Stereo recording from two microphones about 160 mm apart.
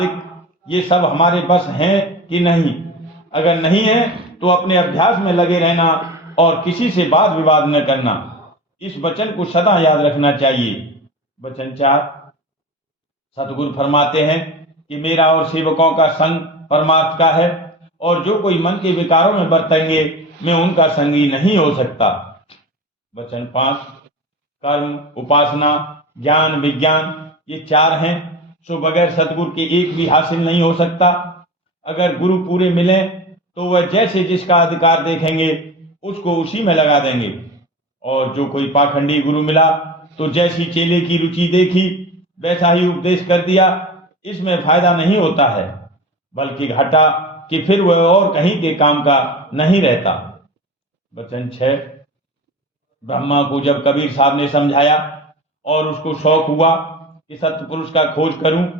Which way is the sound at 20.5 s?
35° left (ahead or behind).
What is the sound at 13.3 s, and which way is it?
A man's voice, 35° left (ahead or behind).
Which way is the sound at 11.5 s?
40° left (ahead or behind).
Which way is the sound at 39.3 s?
40° left (ahead or behind).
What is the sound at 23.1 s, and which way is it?
A man's voice, 35° left (ahead or behind).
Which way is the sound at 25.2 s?
35° left (ahead or behind).